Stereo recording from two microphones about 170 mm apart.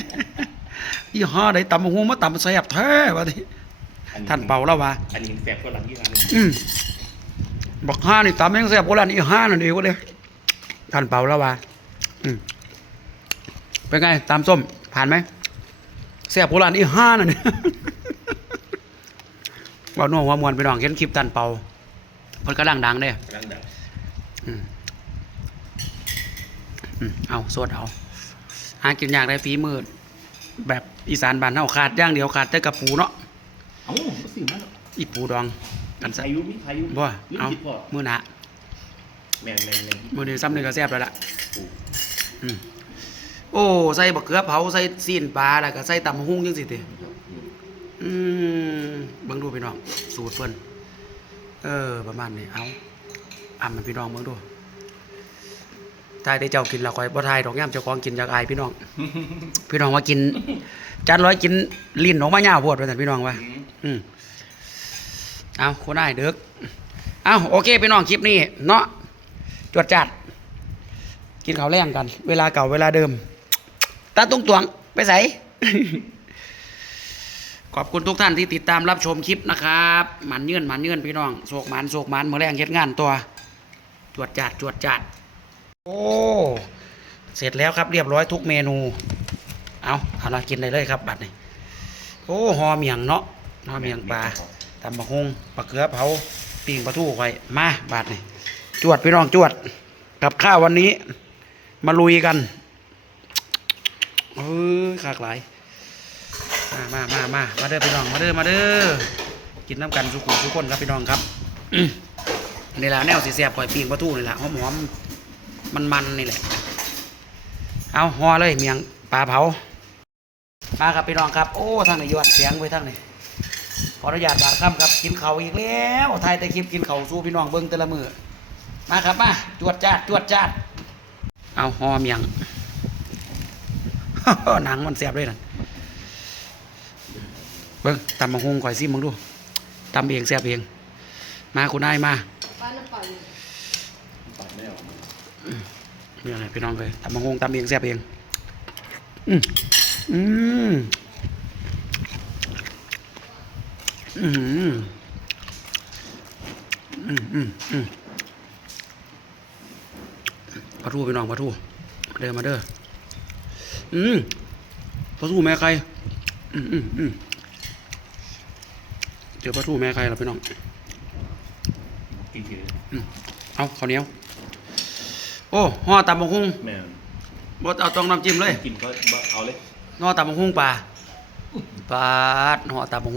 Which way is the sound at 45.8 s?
5° left (ahead or behind).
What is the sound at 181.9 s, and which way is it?
Mantra, 10° left (ahead or behind).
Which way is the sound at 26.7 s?
10° left (ahead or behind).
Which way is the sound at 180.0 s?
5° left (ahead or behind).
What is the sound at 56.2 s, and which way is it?
Speech, 15° left (ahead or behind).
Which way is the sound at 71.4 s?
15° left (ahead or behind).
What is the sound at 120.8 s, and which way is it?
Speech, 10° right (ahead or behind).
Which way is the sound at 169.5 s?
15° right (ahead or behind).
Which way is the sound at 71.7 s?
30° left (ahead or behind).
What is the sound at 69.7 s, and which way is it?
Speech, 15° left (ahead or behind).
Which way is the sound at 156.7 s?
10° left (ahead or behind).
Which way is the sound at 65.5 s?
Centre (ahead or behind).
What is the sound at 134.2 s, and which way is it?
Speech, 10° left (ahead or behind).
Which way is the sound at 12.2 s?
30° left (ahead or behind).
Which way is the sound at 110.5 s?
10° right (ahead or behind).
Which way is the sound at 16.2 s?
30° left (ahead or behind).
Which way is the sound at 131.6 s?
5° left (ahead or behind).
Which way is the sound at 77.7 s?
Centre (ahead or behind).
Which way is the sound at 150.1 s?
10° left (ahead or behind).